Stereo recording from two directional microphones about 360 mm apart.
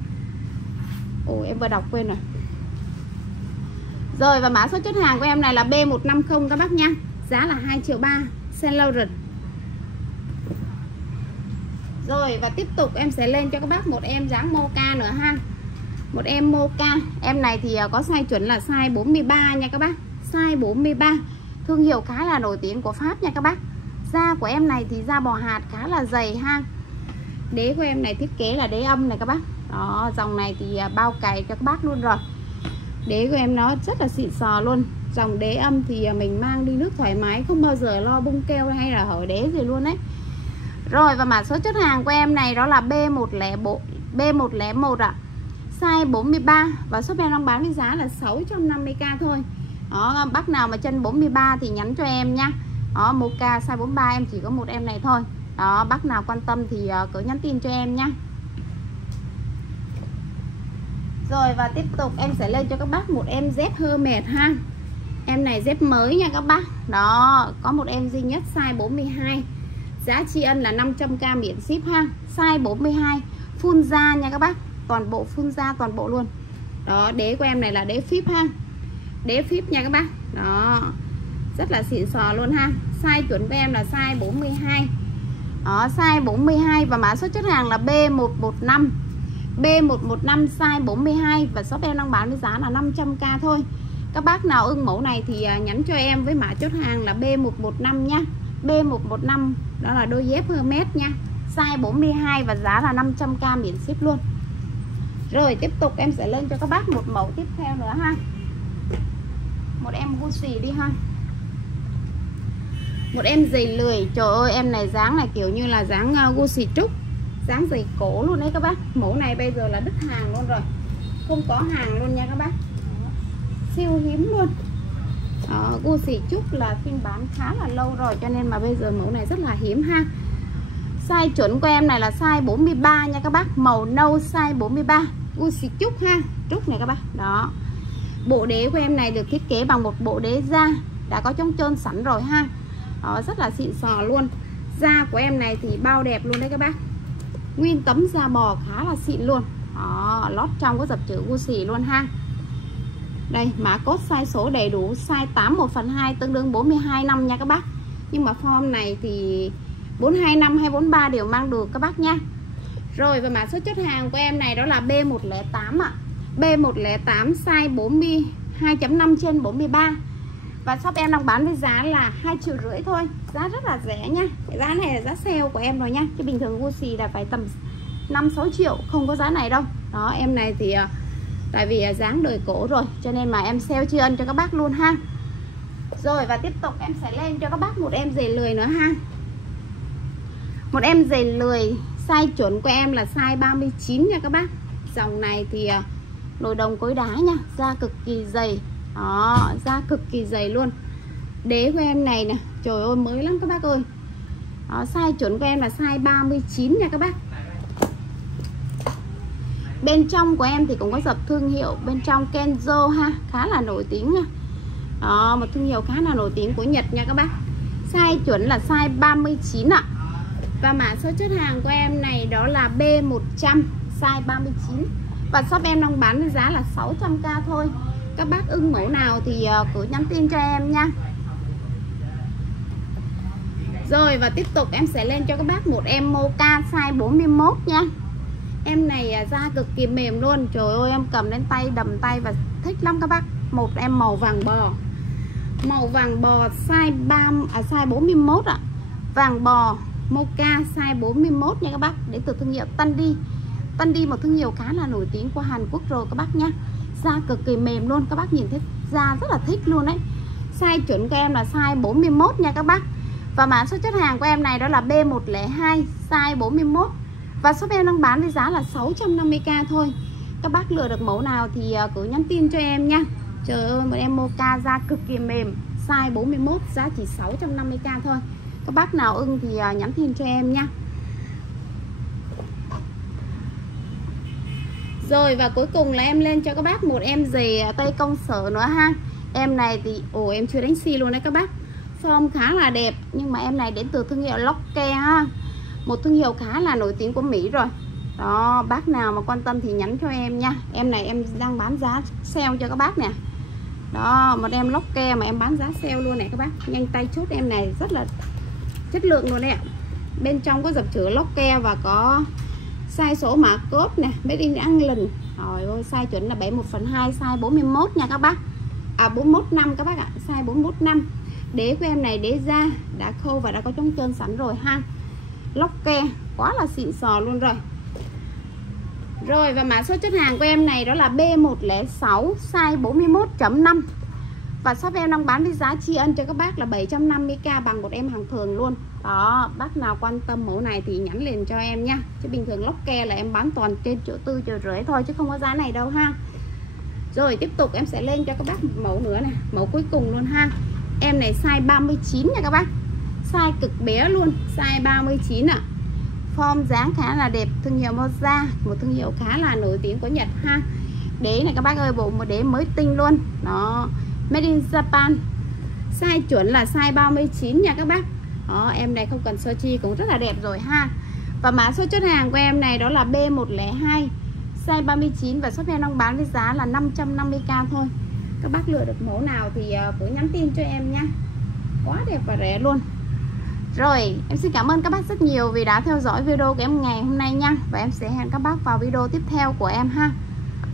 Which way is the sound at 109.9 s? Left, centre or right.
Centre.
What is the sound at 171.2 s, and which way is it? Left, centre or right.
A woman's voice, centre.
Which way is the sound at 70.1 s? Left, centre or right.
Left.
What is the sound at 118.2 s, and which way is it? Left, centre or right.
Speech, centre.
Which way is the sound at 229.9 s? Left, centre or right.
Centre.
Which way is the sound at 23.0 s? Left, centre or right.
Centre.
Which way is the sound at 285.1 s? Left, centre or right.
Left.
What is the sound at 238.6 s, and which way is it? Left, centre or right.
A woman's voice, left.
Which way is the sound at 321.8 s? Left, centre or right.
Left.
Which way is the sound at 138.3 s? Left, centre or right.
Left.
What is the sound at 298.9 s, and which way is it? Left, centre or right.
A woman's voice, centre.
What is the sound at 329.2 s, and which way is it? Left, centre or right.
A woman's voice, left.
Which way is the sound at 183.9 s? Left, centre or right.
Centre.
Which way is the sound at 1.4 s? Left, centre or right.
Centre.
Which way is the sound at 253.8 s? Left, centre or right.
Centre.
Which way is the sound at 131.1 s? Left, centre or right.
Centre.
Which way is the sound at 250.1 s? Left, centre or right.
Left.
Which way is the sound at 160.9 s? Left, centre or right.
Centre.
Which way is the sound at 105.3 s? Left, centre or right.
Left.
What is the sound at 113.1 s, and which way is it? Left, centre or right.
A woman's voice, left.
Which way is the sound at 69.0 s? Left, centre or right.
Left.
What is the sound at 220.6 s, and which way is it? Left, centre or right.
A woman's voice, left.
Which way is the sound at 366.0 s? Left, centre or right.
Left.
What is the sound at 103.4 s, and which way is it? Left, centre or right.
A woman's voice, centre.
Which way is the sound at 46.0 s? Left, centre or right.
Centre.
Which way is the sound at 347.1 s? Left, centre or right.
Left.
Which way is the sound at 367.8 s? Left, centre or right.
Left.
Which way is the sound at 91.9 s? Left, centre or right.
Centre.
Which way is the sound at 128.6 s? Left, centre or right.
Left.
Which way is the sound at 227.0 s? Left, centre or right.
Centre.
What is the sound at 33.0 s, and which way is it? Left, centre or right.
A woman's voice, left.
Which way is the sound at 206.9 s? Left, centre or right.
Left.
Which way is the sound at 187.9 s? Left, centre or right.
Centre.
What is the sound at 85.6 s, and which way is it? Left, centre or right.
A woman's voice, centre.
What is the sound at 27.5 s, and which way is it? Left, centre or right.
A woman's voice, left.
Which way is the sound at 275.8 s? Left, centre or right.
Centre.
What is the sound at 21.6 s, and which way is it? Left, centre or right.
A woman's voice, centre.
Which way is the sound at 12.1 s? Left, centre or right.
Centre.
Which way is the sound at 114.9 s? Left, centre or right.
Centre.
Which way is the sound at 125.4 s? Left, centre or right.
Left.